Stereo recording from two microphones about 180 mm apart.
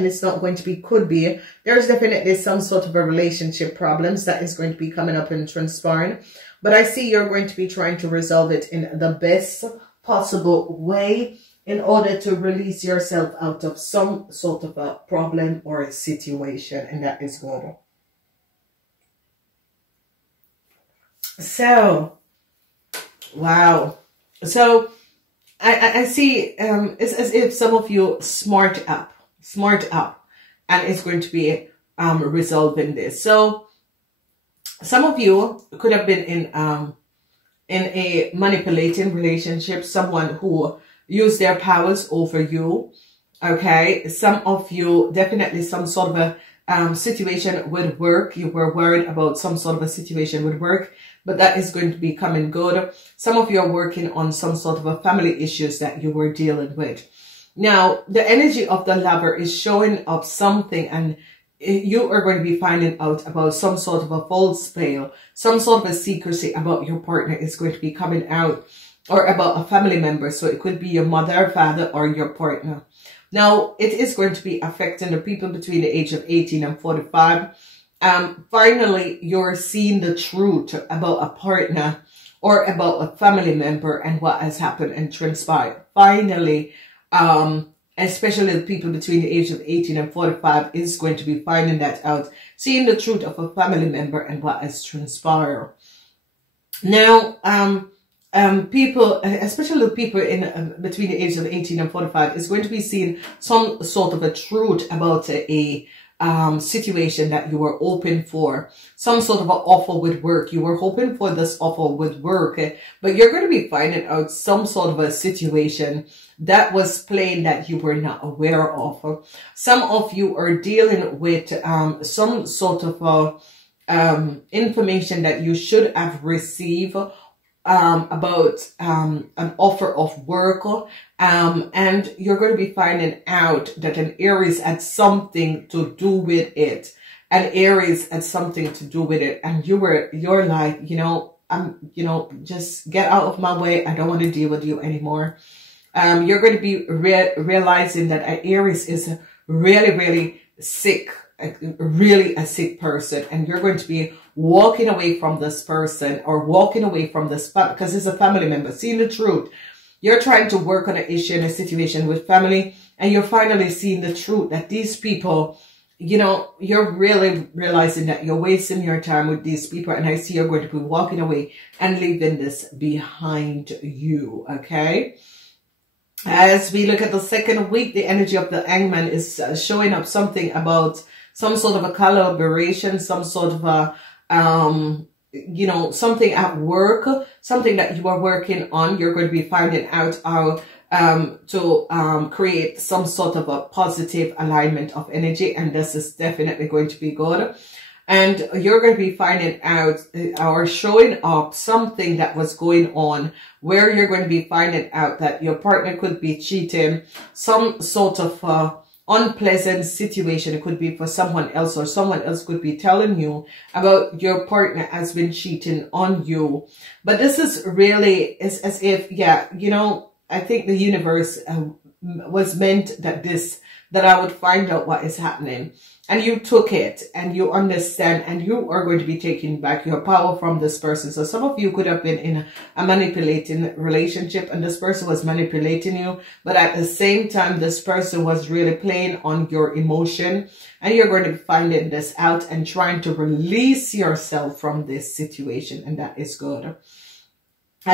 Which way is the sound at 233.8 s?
35° right (ahead or behind).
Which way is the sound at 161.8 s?
35° right (ahead or behind).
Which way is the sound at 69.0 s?
35° right (ahead or behind).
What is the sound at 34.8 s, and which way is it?
Speech, 35° right (ahead or behind).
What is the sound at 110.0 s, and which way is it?
Speech, 35° right (ahead or behind).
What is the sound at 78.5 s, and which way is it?
Speech, 35° right (ahead or behind).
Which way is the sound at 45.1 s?
35° right (ahead or behind).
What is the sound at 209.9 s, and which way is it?
Speech, 35° right (ahead or behind).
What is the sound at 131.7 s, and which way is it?
Speech, 35° right (ahead or behind).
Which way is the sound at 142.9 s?
35° right (ahead or behind).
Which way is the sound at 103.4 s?
35° right (ahead or behind).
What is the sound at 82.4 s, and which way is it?
Speech, 35° right (ahead or behind).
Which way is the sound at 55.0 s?
35° right (ahead or behind).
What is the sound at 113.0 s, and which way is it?
Speech, 35° right (ahead or behind).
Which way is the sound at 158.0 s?
35° right (ahead or behind).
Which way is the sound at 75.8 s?
35° right (ahead or behind).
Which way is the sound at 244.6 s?
35° right (ahead or behind).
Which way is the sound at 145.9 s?
35° right (ahead or behind).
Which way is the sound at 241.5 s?
35° right (ahead or behind).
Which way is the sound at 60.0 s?
35° right (ahead or behind).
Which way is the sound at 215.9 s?
35° right (ahead or behind).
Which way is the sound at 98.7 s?
35° right (ahead or behind).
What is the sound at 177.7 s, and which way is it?
Speech, 35° right (ahead or behind).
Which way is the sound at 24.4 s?
40° right (ahead or behind).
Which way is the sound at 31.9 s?
35° right (ahead or behind).